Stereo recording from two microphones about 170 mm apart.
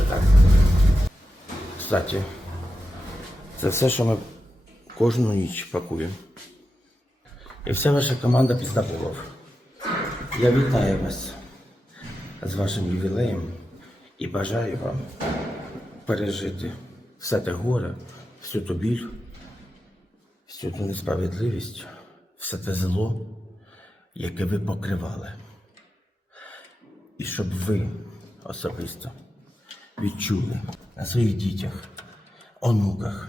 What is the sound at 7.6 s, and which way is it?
Speech, 10° left (ahead or behind).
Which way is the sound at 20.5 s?
20° left (ahead or behind).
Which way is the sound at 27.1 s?
15° left (ahead or behind).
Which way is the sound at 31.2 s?
Centre (ahead or behind).